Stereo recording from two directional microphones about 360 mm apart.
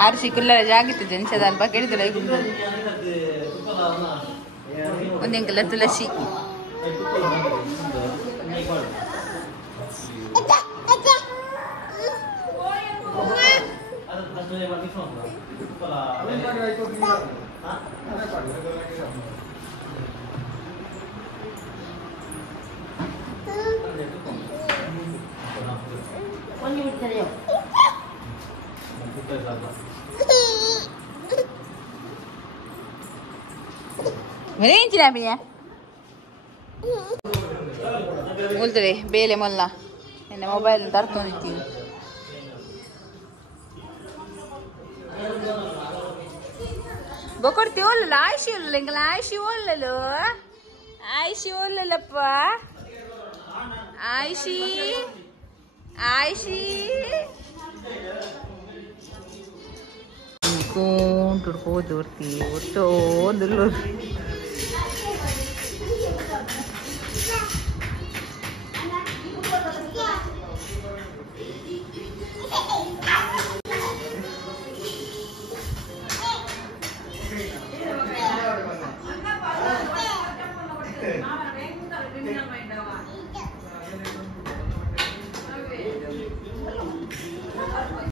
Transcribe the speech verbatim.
RC ಕುಲ್ಲರ ಜಾಗಿತ್ತು ಜನಿಸದ ಅಲ್ಪ ಕೇಳಿದಿಲ್ಲ ಒಂದೆಂಕಲ್ಲ ತುಳಸಿ Meninci namanya? Mulai beli malah. Ini mobile ntar tuh nanti. Bokor tiul laisi ul, leng laisi ul lo. Aisi ul lepa. Aisi, Aisi. Kontur kotor ti, oto dulu.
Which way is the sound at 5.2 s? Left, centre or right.
Centre.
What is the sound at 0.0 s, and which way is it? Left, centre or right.
A woman's voice, centre.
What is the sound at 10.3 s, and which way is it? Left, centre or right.
Music, left.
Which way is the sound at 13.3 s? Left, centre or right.
Left.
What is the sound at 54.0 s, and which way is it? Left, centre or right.
A woman's voice, centre.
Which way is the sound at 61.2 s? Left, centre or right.
Centre.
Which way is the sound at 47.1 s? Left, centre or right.
Centre.